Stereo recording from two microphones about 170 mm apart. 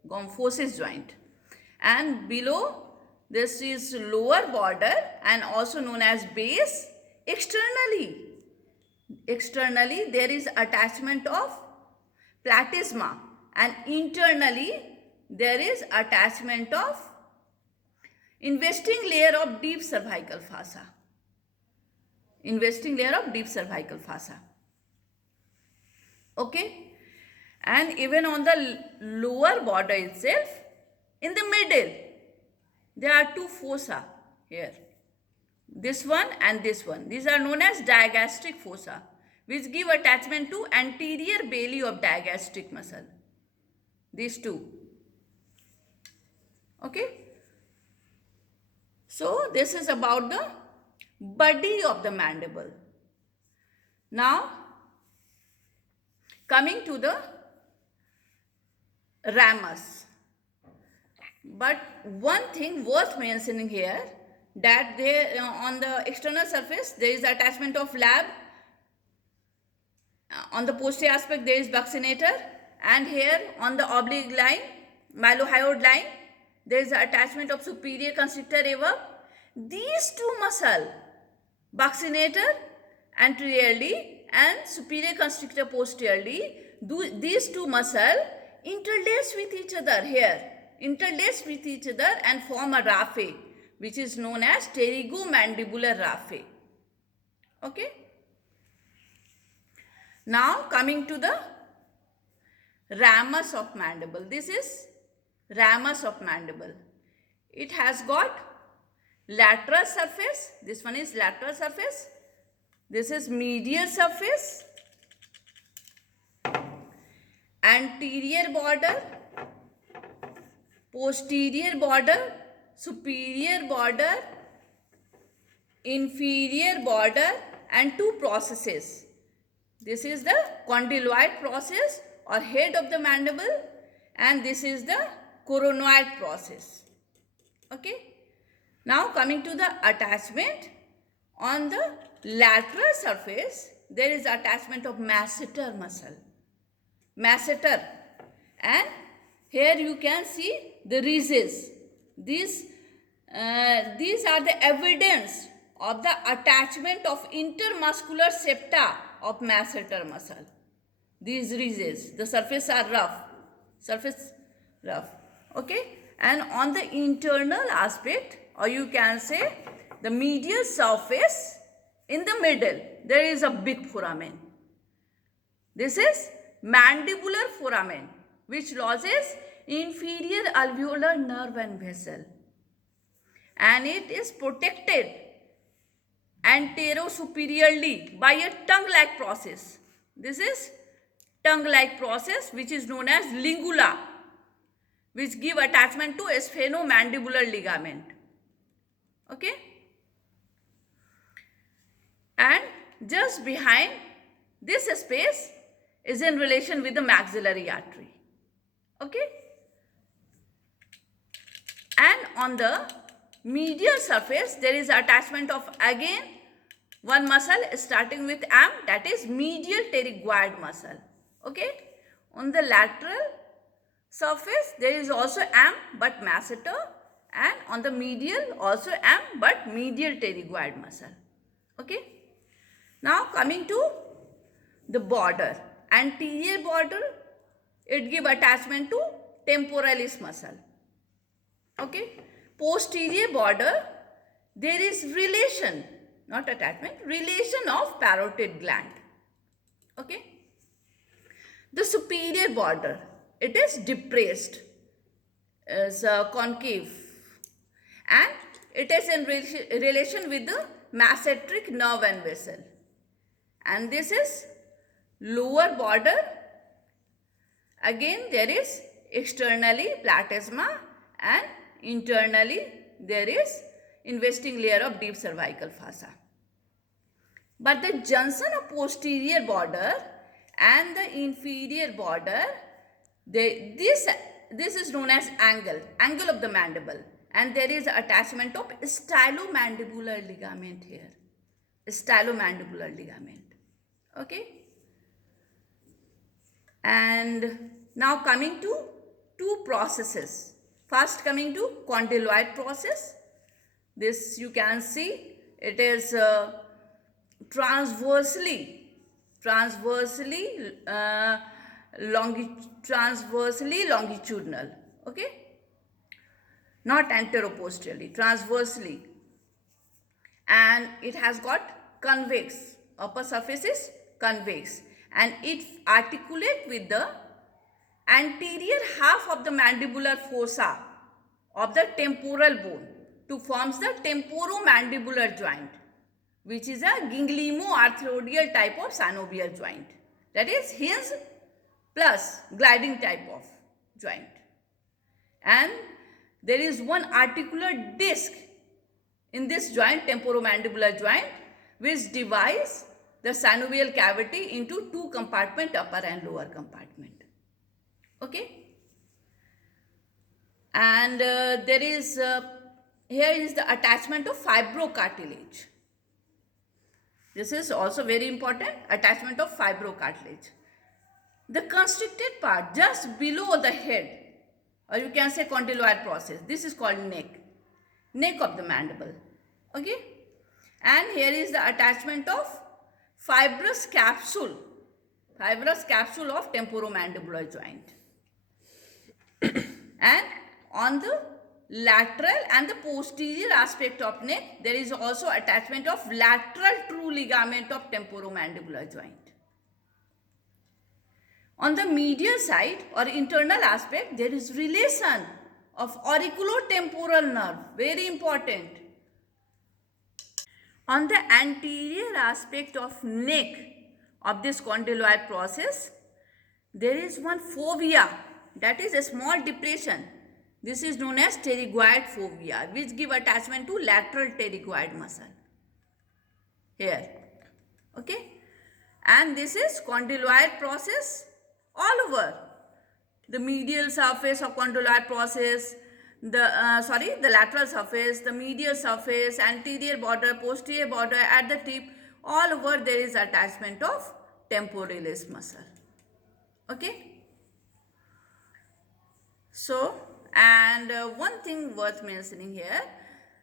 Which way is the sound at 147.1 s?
25° right (ahead or behind).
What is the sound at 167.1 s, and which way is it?
A woman's voice, 15° right (ahead or behind).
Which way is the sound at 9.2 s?
15° right (ahead or behind).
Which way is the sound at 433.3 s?
15° right (ahead or behind).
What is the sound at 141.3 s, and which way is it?
A woman's voice, 25° right (ahead or behind).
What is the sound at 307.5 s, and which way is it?
A woman's voice, 20° right (ahead or behind).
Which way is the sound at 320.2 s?
15° right (ahead or behind).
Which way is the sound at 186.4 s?
5° right (ahead or behind).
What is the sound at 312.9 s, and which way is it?
A woman's voice, 15° right (ahead or behind).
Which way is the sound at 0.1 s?
15° right (ahead or behind).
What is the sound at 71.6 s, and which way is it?
A woman's voice, 30° right (ahead or behind).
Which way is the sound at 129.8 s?
20° right (ahead or behind).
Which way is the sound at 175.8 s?
5° right (ahead or behind).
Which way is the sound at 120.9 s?
30° right (ahead or behind).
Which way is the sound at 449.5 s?
15° right (ahead or behind).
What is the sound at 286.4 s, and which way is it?
A woman's voice, 20° right (ahead or behind).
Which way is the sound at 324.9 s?
15° right (ahead or behind).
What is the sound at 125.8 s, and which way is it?
A woman's voice, 25° right (ahead or behind).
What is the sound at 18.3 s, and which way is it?
A woman's voice, 20° right (ahead or behind).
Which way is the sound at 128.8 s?
Centre (ahead or behind).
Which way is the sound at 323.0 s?
15° right (ahead or behind).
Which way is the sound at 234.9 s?
20° right (ahead or behind).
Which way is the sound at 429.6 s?
15° right (ahead or behind).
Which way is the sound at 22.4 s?
20° right (ahead or behind).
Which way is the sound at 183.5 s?
5° right (ahead or behind).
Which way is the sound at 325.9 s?
20° right (ahead or behind).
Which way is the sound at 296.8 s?
15° right (ahead or behind).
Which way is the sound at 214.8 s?
5° right (ahead or behind).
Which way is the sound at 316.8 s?
15° right (ahead or behind).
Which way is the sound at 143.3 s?
30° right (ahead or behind).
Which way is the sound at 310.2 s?
15° right (ahead or behind).